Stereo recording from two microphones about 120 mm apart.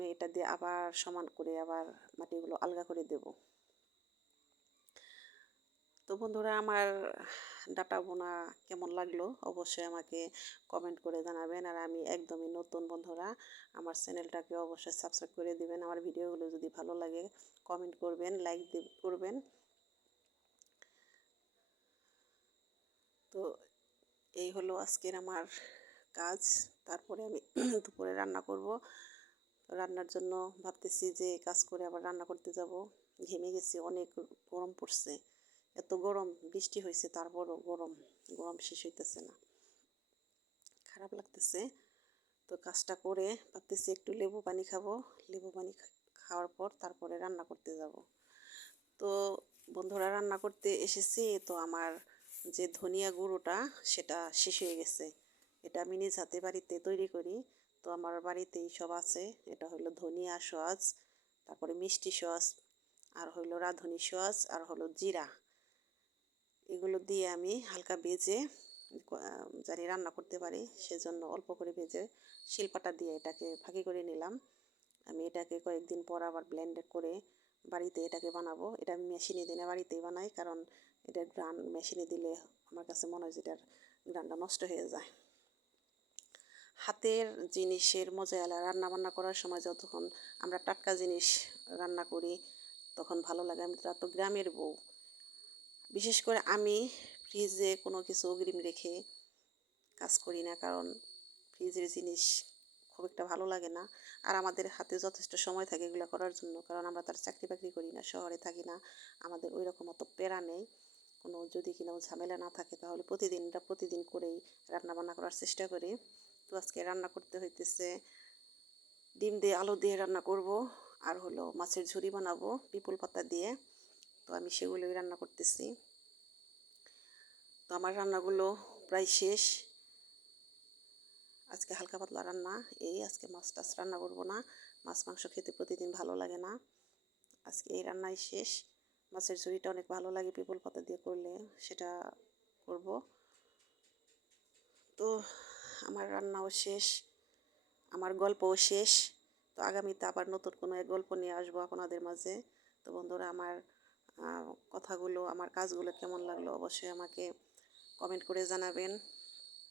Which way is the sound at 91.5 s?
35° right (ahead or behind).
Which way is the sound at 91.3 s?
20° right (ahead or behind).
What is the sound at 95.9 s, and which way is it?
Speech, 20° right (ahead or behind).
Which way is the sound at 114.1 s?
25° right (ahead or behind).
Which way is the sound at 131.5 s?
15° right (ahead or behind).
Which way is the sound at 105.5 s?
30° right (ahead or behind).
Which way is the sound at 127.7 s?
30° right (ahead or behind).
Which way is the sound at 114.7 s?
35° right (ahead or behind).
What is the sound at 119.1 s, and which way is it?
Speech, 20° right (ahead or behind).